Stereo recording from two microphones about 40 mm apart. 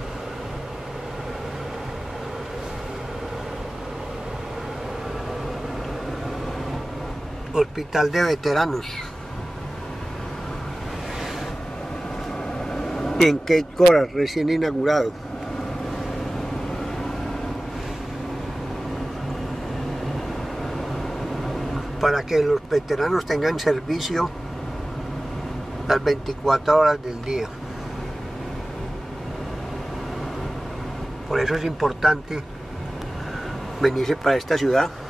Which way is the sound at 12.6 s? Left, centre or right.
Centre.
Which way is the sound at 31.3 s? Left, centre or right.
Centre.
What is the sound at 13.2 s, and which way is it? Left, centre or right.
Speech, centre.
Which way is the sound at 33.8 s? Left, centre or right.
Centre.